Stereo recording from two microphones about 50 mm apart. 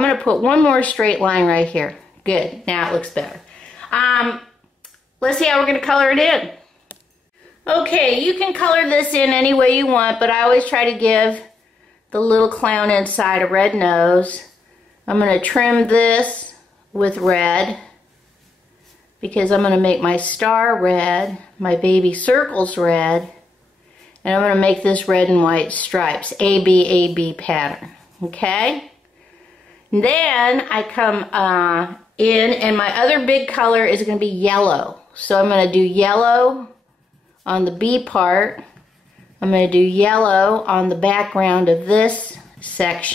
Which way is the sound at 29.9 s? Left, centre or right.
Left.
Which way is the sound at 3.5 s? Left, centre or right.
Centre.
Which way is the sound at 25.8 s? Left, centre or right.
Centre.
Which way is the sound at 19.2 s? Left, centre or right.
Left.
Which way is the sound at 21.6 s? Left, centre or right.
Left.